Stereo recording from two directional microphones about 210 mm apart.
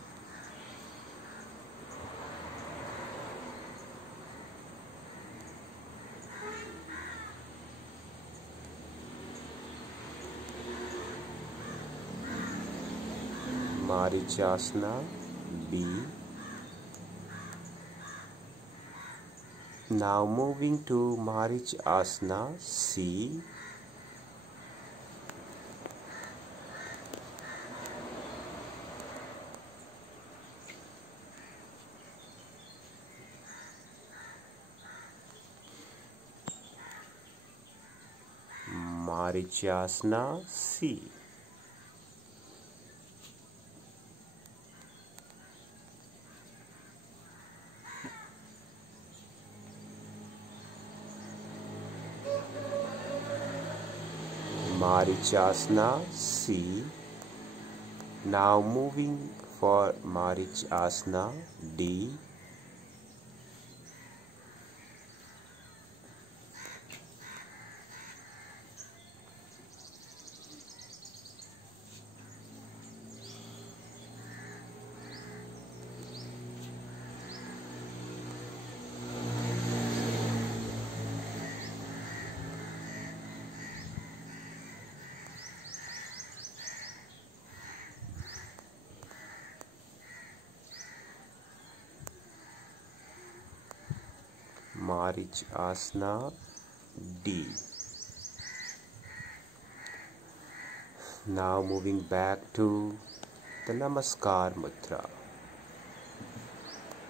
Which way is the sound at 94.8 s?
15° right (ahead or behind).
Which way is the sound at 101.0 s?
15° right (ahead or behind).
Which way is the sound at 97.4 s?
10° left (ahead or behind).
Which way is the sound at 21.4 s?
20° right (ahead or behind).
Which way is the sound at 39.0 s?
5° right (ahead or behind).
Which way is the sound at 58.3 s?
15° right (ahead or behind).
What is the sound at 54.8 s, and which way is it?
Speech, 15° right (ahead or behind).